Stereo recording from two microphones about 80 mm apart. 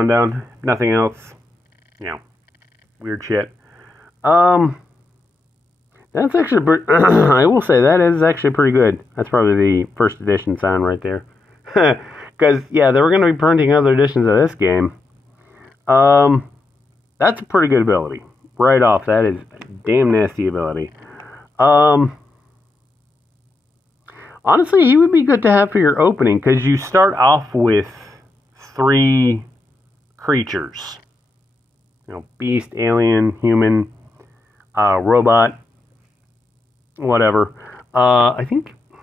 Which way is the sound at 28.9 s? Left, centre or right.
Right.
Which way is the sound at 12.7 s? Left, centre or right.
Centre.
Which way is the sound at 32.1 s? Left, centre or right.
Right.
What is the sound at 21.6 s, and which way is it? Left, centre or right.
Speech, right.